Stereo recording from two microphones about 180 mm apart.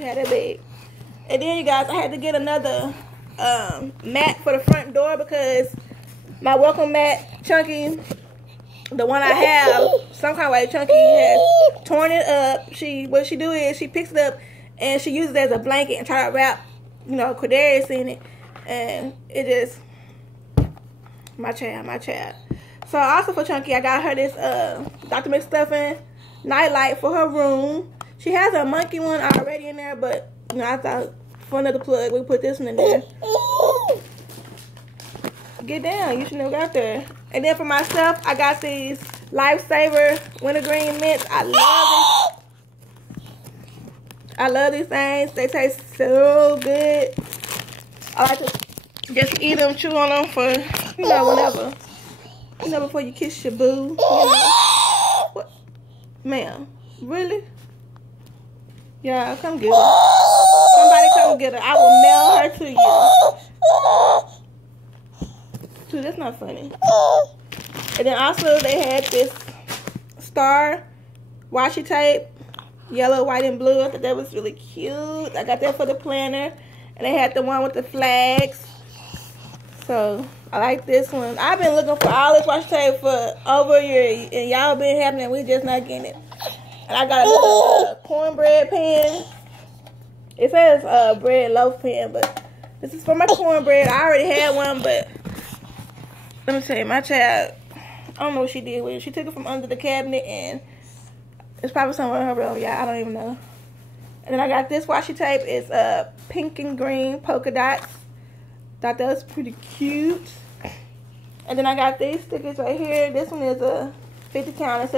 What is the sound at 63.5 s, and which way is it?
Wail, 30° right (ahead or behind).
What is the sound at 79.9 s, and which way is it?
A woman's voice, centre (ahead or behind).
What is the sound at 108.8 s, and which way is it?
Speech, 5° right (ahead or behind).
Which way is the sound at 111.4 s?
10° right (ahead or behind).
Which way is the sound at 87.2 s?
25° right (ahead or behind).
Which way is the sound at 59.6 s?
25° right (ahead or behind).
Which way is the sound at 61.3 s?
5° right (ahead or behind).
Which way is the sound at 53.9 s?
40° right (ahead or behind).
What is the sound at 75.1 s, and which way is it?
A woman's voice, 20° right (ahead or behind).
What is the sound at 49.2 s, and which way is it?
Speech, 15° left (ahead or behind).